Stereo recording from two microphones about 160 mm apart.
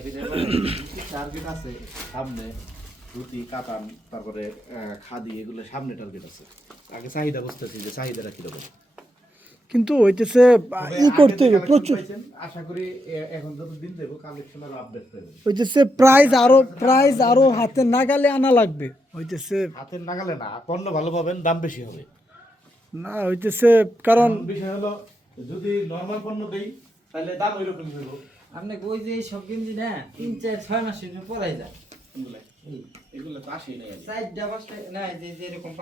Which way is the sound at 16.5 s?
15° left (ahead or behind).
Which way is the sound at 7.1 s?
60° left (ahead or behind).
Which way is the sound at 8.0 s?
80° left.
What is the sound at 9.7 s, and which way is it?
Speech, 5° right (ahead or behind).